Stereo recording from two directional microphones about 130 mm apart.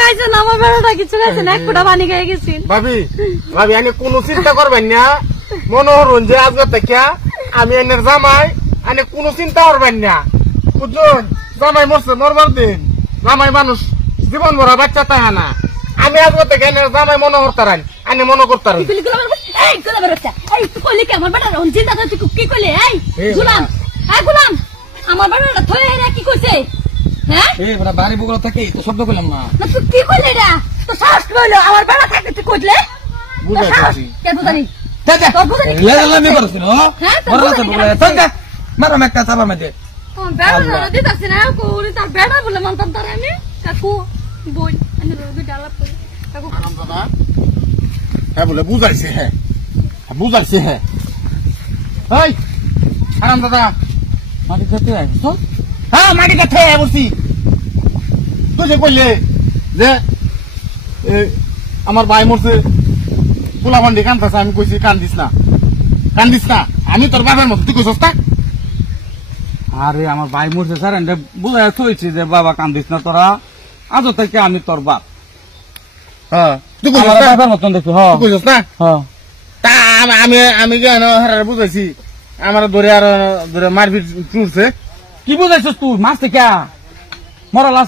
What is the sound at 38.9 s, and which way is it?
Speech, 25° right (ahead or behind).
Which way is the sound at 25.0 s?
45° right (ahead or behind).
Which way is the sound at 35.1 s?
30° right (ahead or behind).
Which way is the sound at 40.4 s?
Centre (ahead or behind).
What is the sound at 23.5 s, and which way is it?
Fowl, 40° right (ahead or behind).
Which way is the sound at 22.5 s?
45° right (ahead or behind).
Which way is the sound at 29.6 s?
25° right (ahead or behind).